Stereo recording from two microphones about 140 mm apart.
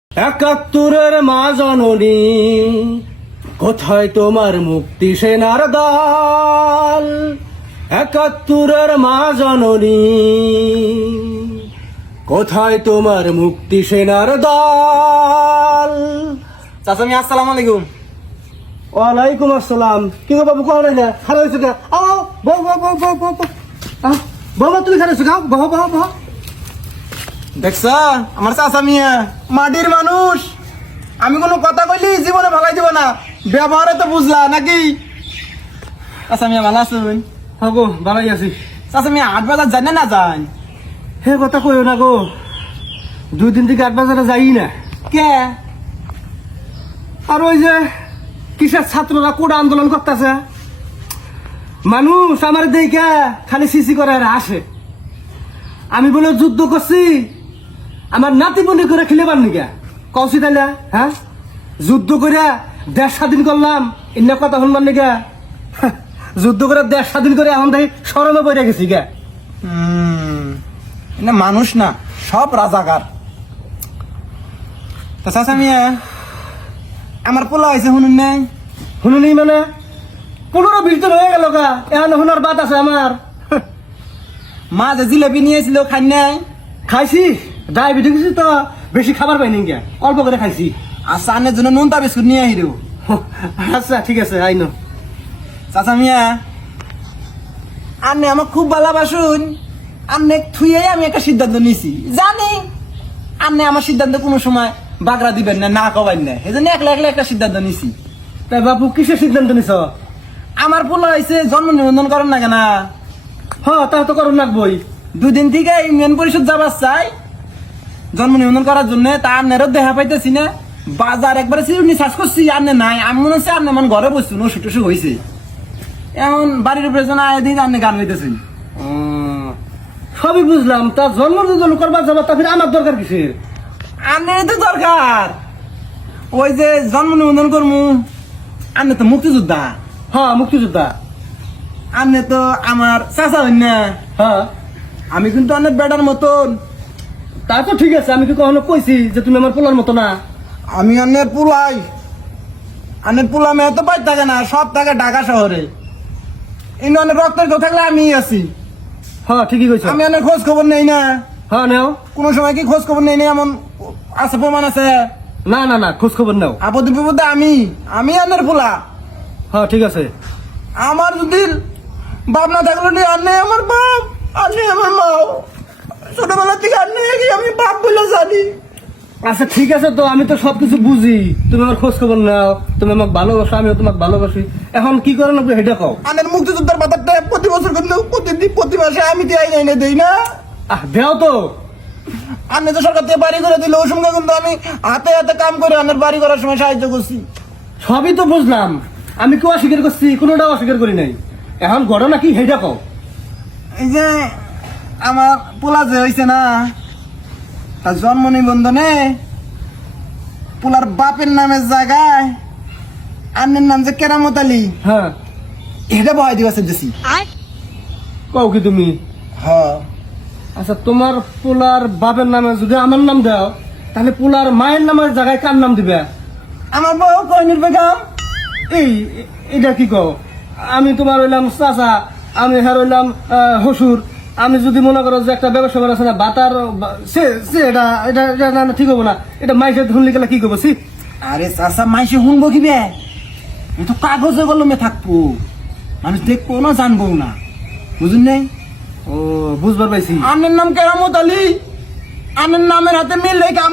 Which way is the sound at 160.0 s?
20° right (ahead or behind).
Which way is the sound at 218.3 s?
5° right (ahead or behind).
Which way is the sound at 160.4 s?
Centre (ahead or behind).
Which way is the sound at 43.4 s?
Centre (ahead or behind).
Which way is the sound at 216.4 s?
25° right (ahead or behind).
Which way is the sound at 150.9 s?
25° right (ahead or behind).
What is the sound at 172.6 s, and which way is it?
Speech, 20° right (ahead or behind).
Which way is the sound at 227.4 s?
10° right (ahead or behind).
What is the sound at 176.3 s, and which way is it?
Speech, 20° right (ahead or behind).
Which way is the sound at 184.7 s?
Centre (ahead or behind).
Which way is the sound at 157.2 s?
20° right (ahead or behind).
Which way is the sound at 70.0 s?
50° right (ahead or behind).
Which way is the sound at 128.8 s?
Centre (ahead or behind).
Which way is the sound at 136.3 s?
Centre (ahead or behind).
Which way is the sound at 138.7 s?
Centre (ahead or behind).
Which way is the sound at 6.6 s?
10° right (ahead or behind).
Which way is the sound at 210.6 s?
Centre (ahead or behind).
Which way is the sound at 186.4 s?
25° right (ahead or behind).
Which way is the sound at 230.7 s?
Centre (ahead or behind).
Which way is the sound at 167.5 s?
Centre (ahead or behind).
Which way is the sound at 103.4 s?
5° right (ahead or behind).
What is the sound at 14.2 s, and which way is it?
Speech, 15° right (ahead or behind).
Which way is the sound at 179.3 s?
10° right (ahead or behind).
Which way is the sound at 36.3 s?
Centre (ahead or behind).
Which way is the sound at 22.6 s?
15° right (ahead or behind).